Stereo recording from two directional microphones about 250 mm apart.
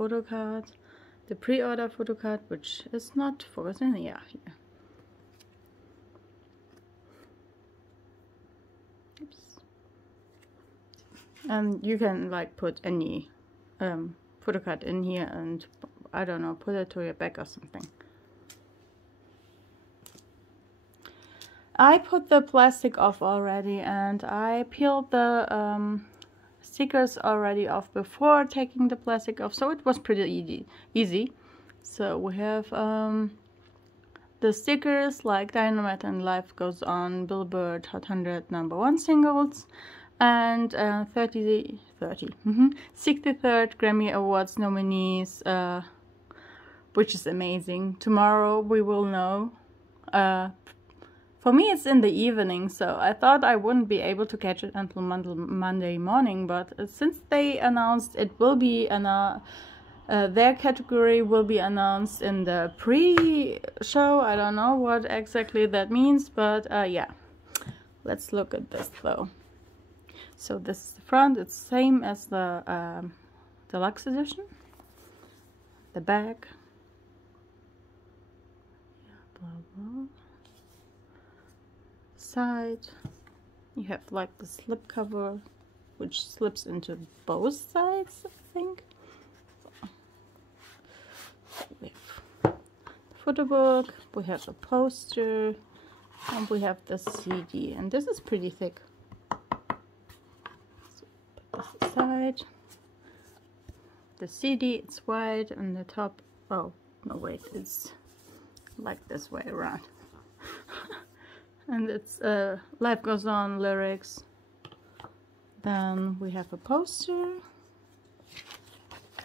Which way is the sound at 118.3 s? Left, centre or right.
Centre.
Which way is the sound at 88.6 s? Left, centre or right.
Right.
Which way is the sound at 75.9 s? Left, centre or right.
Centre.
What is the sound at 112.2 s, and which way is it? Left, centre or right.
Speech, centre.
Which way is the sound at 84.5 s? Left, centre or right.
Centre.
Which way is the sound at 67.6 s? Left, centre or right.
Centre.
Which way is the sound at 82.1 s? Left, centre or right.
Centre.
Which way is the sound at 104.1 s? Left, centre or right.
Centre.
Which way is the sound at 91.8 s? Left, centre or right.
Centre.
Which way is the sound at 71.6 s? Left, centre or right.
Centre.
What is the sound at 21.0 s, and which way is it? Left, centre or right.
Speech, right.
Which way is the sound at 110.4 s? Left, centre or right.
Centre.